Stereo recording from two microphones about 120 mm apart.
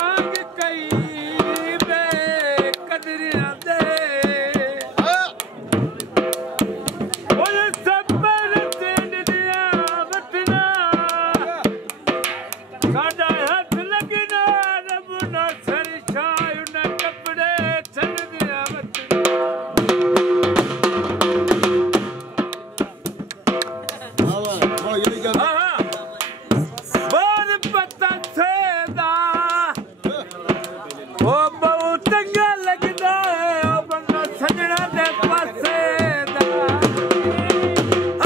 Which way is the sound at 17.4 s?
45° right (ahead or behind).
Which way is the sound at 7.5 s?
35° right (ahead or behind).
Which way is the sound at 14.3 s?
40° right (ahead or behind).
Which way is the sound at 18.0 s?
15° right (ahead or behind).